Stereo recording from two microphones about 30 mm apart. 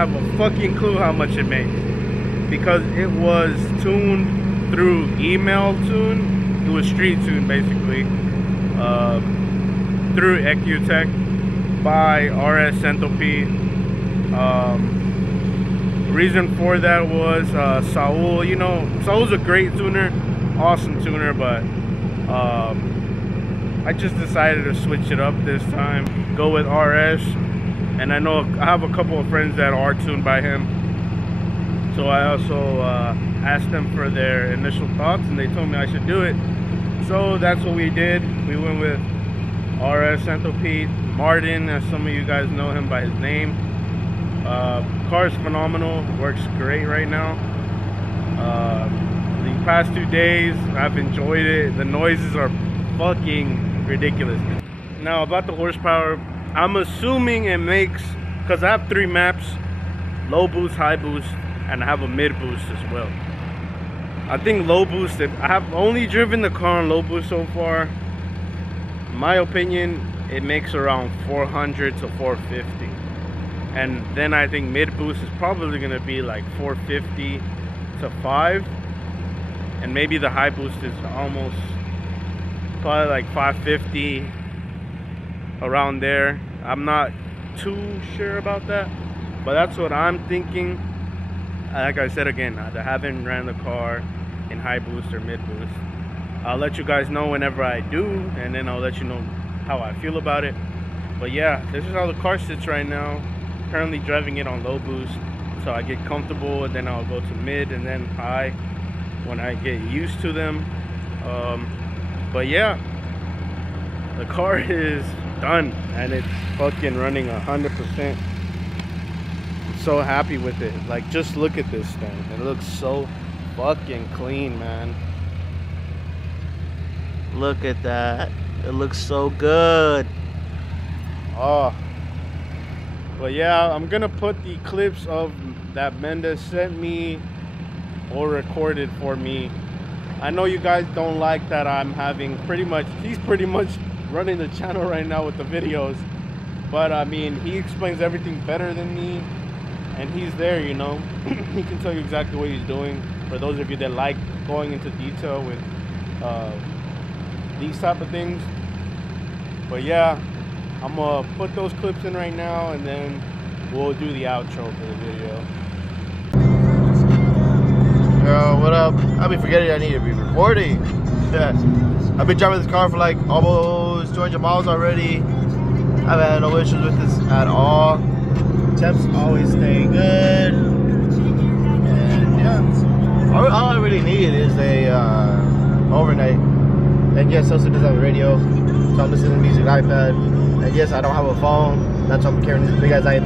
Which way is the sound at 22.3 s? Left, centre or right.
Centre.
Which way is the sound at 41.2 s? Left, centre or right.
Centre.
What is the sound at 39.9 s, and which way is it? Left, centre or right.
Speech, left.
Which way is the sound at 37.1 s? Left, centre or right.
Left.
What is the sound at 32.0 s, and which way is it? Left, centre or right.
Speech, left.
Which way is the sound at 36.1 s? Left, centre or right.
Centre.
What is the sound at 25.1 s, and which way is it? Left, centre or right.
Speech, centre.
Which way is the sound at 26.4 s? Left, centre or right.
Centre.